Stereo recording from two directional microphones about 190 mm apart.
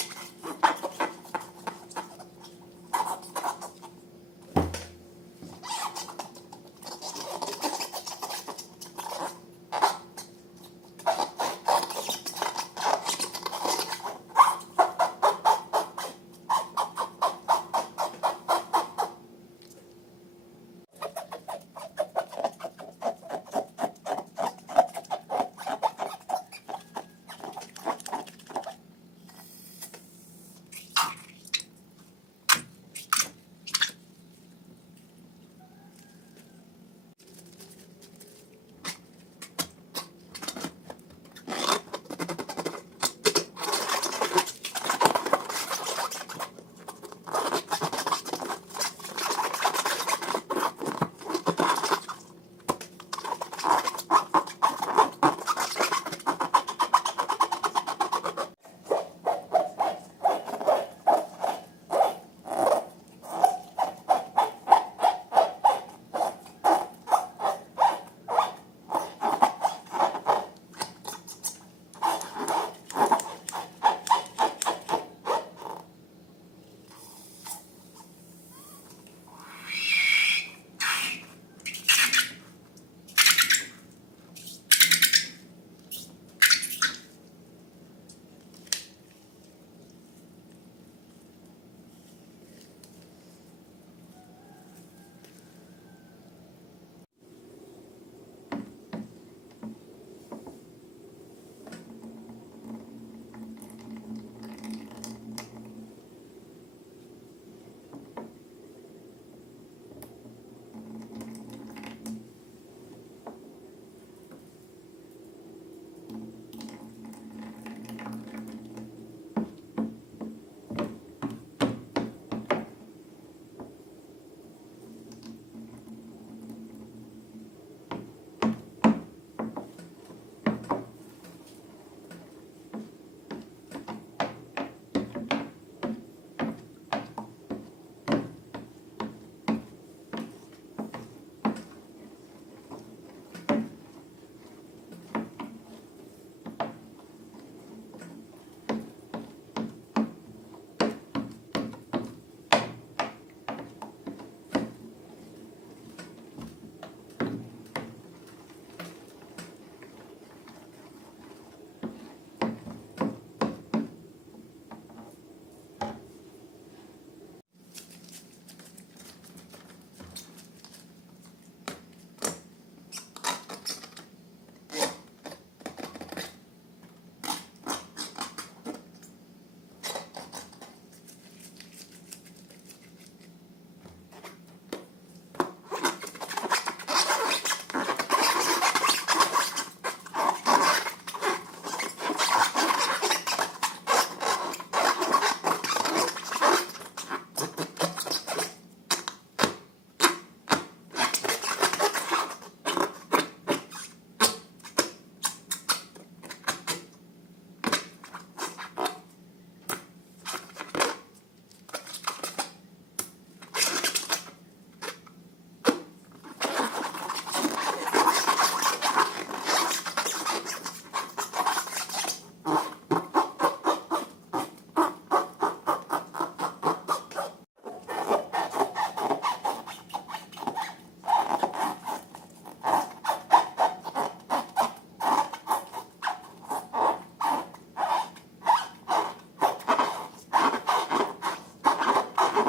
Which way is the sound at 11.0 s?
10° right (ahead or behind).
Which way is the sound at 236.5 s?
20° right (ahead or behind).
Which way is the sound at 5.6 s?
Centre (ahead or behind).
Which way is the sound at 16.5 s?
20° right (ahead or behind).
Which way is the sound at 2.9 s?
10° right (ahead or behind).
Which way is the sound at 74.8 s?
15° right (ahead or behind).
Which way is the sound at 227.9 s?
10° right (ahead or behind).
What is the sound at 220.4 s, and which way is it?
Filing, 5° right (ahead or behind).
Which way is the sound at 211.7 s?
10° right (ahead or behind).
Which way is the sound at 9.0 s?
5° right (ahead or behind).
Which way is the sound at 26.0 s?
Centre (ahead or behind).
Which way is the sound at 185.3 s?
10° right (ahead or behind).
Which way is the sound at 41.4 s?
5° right (ahead or behind).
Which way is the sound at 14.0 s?
15° right (ahead or behind).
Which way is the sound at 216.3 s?
10° right (ahead or behind).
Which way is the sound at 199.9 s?
5° right (ahead or behind).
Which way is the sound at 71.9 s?
10° right (ahead or behind).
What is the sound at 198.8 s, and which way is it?
Cap gun, 5° right (ahead or behind).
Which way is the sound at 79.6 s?
10° right (ahead or behind).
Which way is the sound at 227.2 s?
10° right (ahead or behind).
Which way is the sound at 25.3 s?
15° right (ahead or behind).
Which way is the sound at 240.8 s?
5° right (ahead or behind).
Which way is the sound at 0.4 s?
5° right (ahead or behind).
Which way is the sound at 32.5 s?
20° right (ahead or behind).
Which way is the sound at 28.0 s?
Centre (ahead or behind).